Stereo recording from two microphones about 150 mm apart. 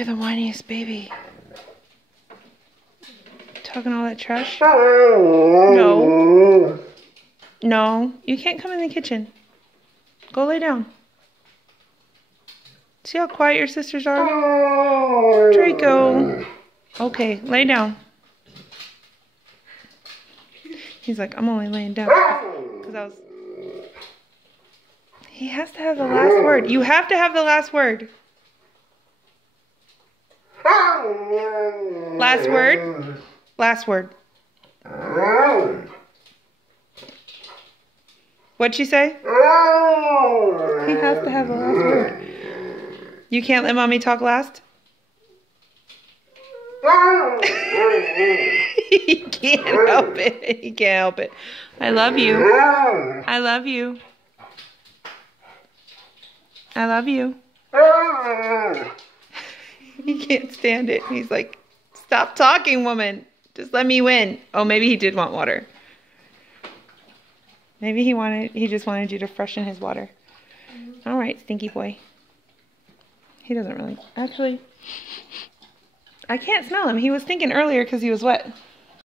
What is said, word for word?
You're the whiniest baby. Talking all that trash? No. No. You can't come in the kitchen. Go lay down. See how quiet your sisters are? Draco. Okay, lay down. He's like, I'm only laying down. Because I was... He has to have the last word. You have to have the last word. Last word. Last word. What'd she say? He has to have the last word. You can't let mommy talk last? He can't help it. He can't help it. I love you. I love you. I love you. He can't stand it. He's like, stop talking, woman. Just let me win. Oh, maybe he did want water. Maybe he wanted, he just wanted you to freshen his water. All right, stinky boy. He doesn't really, actually, I can't smell him. He was stinking earlier because he was wet.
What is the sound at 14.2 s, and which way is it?
Speech, 5° right (ahead or behind).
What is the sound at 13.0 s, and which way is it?
Dog, 5° left (ahead or behind).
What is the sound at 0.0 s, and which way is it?
Speech, 5° left (ahead or behind).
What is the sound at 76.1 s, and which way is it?
Speech, 15° left (ahead or behind).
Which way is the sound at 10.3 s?
5° left (ahead or behind).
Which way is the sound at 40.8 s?
15° left (ahead or behind).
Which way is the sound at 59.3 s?
Centre (ahead or behind).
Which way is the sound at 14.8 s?
5° left (ahead or behind).